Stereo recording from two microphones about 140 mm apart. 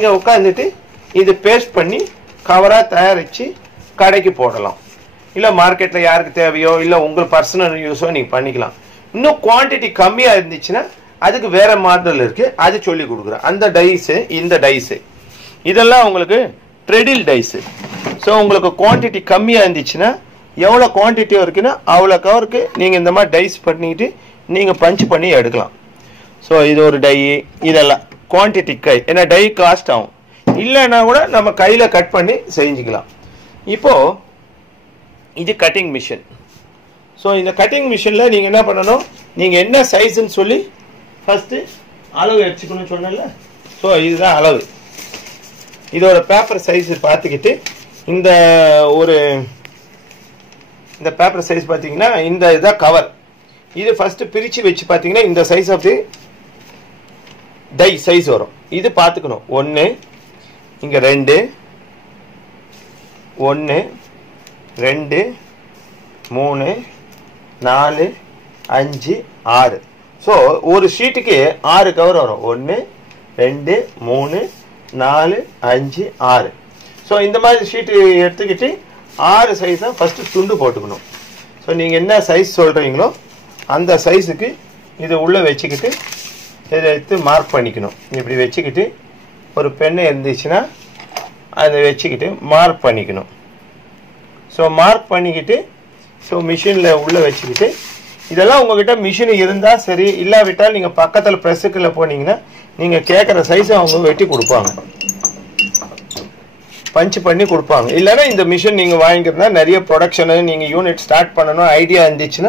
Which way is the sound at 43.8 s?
50° left (ahead or behind).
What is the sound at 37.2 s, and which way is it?
Speech, 45° left (ahead or behind).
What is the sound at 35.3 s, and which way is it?
A man's voice, 15° left (ahead or behind).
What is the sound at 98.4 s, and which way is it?
A man's voice, 15° left (ahead or behind).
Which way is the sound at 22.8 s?
5° left (ahead or behind).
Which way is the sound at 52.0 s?
30° left (ahead or behind).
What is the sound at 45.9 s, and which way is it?
Speech, 50° left (ahead or behind).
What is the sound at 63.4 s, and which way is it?
A man's voice, 20° left (ahead or behind).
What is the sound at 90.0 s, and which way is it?
Speech, 20° left (ahead or behind).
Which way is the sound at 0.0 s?
15° left (ahead or behind).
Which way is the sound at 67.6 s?
25° left (ahead or behind).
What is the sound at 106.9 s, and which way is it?
A man's voice, 25° left (ahead or behind).